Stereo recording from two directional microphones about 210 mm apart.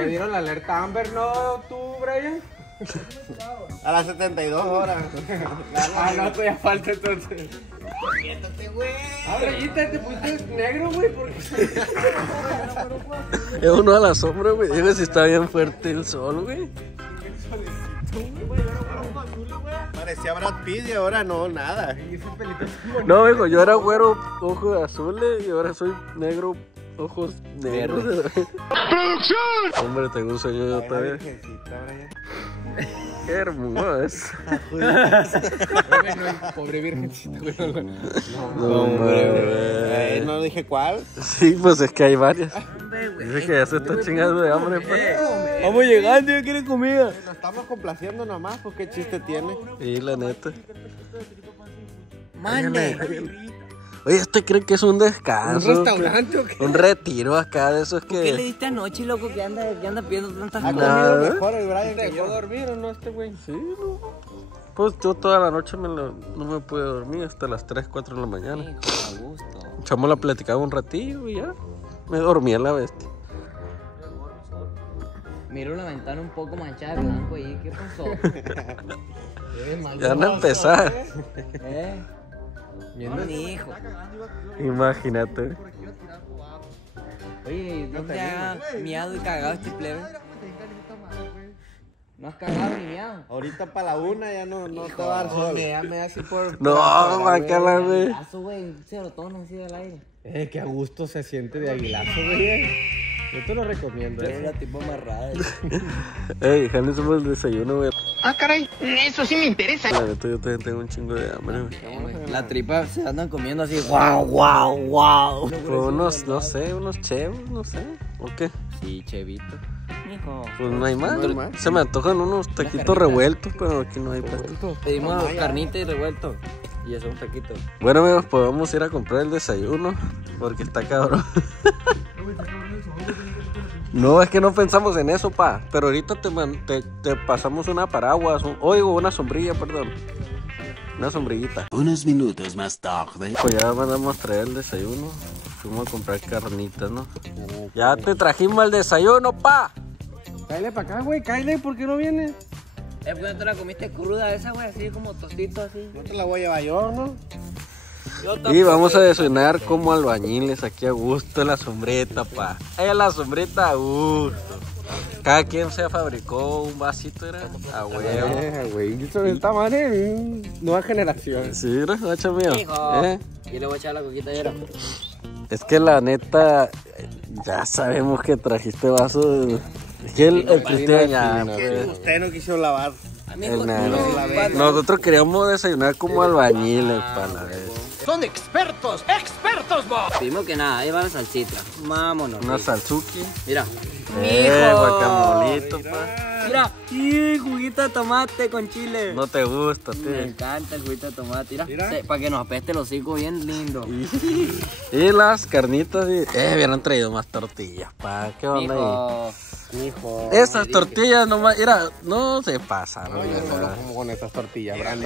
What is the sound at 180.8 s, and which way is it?
Speech, 5° left (ahead or behind).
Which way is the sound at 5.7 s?
Centre (ahead or behind).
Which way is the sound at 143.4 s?
5° right (ahead or behind).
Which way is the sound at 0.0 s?
Centre (ahead or behind).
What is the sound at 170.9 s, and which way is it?
Speech, 25° left (ahead or behind).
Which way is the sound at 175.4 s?
15° right (ahead or behind).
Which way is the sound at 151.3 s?
Centre (ahead or behind).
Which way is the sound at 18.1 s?
Centre (ahead or behind).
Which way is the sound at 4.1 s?
40° right (ahead or behind).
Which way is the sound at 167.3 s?
Centre (ahead or behind).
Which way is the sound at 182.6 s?
5° right (ahead or behind).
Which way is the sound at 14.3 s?
5° right (ahead or behind).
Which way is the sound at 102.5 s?
Centre (ahead or behind).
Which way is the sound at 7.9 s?
Centre (ahead or behind).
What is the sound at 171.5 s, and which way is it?
Speech, 5° right (ahead or behind).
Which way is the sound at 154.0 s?
50° right (ahead or behind).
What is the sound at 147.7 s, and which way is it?
Speech, 10° left (ahead or behind).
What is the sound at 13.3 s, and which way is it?
Speech, 25° right (ahead or behind).